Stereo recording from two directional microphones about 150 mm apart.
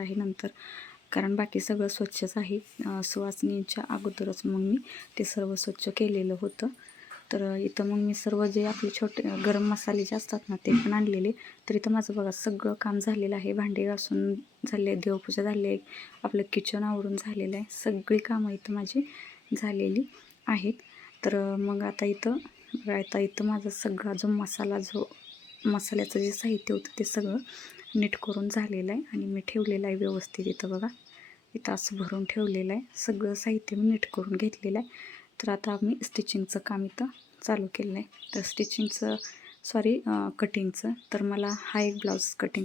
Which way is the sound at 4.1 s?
15° left (ahead or behind).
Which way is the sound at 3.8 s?
30° left (ahead or behind).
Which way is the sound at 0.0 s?
20° left (ahead or behind).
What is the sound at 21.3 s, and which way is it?
Speech, 20° left (ahead or behind).